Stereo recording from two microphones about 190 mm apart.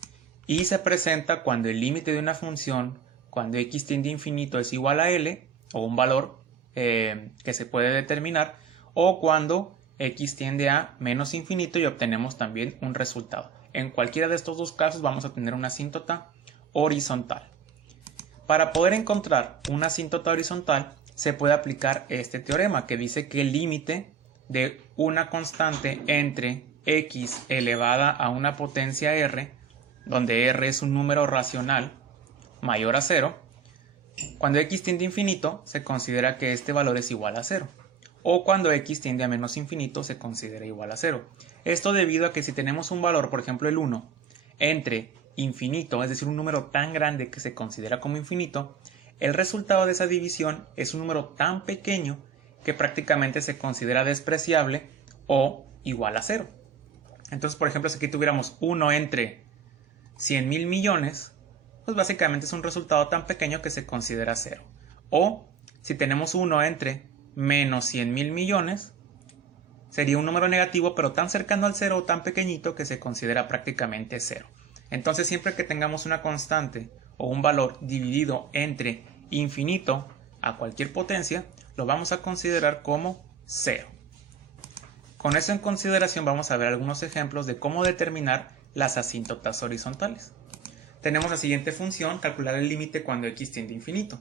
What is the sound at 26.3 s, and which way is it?
Speech, 30° left (ahead or behind).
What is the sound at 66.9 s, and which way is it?
Speech, 40° left (ahead or behind).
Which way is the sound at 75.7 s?
40° left (ahead or behind).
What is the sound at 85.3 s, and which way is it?
Speech, 35° left (ahead or behind).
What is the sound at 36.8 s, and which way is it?
Speech, 30° left (ahead or behind).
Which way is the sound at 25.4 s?
40° left (ahead or behind).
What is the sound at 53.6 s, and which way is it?
Speech, 35° left (ahead or behind).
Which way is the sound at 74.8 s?
60° left (ahead or behind).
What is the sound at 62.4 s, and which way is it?
Speech, 60° left (ahead or behind).